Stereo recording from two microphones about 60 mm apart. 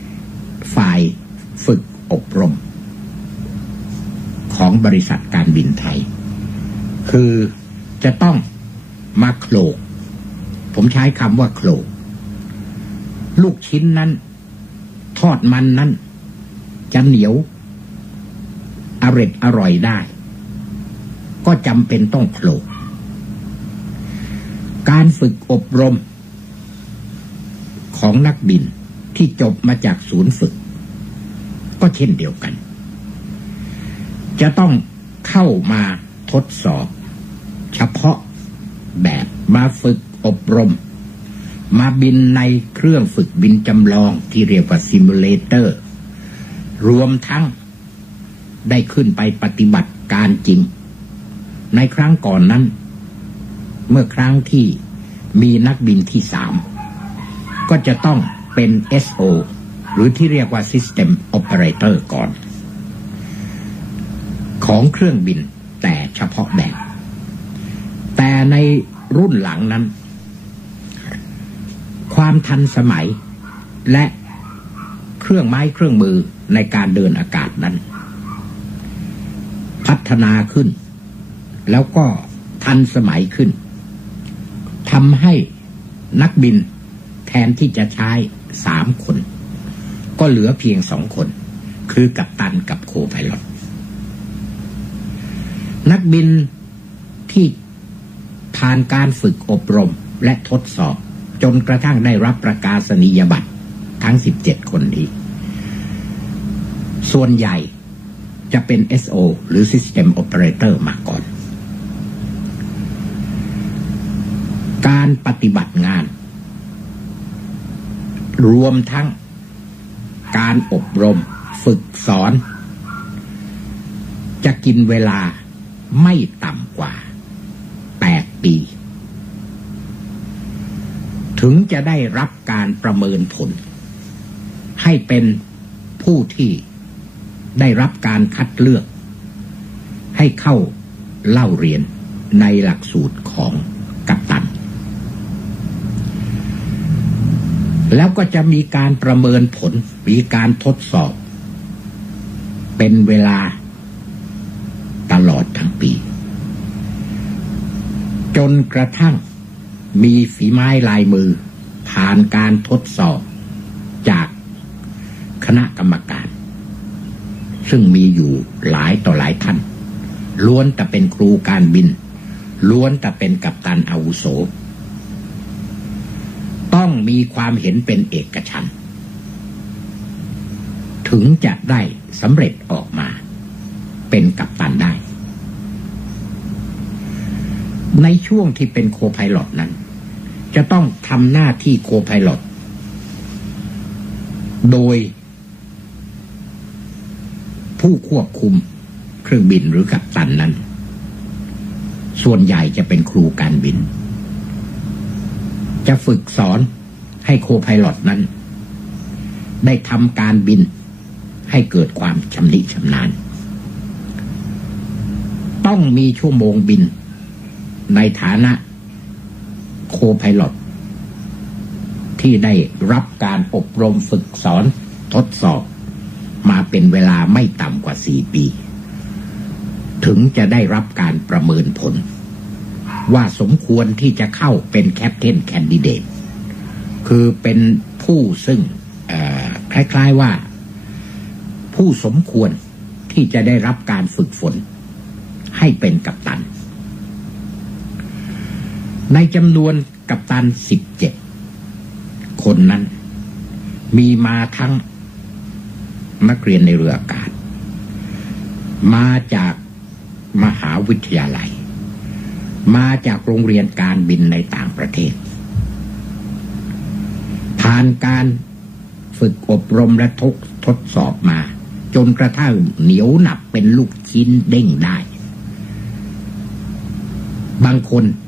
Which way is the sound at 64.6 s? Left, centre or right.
Left.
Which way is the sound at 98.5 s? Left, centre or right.
Left.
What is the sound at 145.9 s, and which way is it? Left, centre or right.
Vehicle, left.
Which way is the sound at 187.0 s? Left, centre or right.
Left.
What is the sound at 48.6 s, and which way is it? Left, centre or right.
Speech, left.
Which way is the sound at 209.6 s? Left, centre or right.
Left.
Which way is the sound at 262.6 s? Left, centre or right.
Left.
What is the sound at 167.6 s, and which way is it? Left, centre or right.
A man's voice, left.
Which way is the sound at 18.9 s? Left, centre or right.
Left.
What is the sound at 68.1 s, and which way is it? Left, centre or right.
Speech, left.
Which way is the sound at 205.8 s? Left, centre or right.
Left.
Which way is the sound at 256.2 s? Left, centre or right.
Left.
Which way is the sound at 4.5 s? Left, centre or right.
Left.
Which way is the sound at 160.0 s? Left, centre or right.
Left.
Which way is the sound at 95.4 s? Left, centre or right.
Left.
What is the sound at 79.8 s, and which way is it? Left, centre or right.
Speech, left.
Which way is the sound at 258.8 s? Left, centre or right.
Left.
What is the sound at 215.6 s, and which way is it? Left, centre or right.
Speech, left.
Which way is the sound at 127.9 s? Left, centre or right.
Left.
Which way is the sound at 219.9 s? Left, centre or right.
Left.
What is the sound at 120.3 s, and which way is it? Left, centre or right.
Speech, left.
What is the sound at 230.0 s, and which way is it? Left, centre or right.
Speech, left.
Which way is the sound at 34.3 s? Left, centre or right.
Left.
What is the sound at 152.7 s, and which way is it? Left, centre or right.
Speech, left.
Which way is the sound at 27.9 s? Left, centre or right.
Left.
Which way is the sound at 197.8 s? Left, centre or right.
Left.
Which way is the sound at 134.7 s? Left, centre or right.
Left.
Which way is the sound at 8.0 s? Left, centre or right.
Left.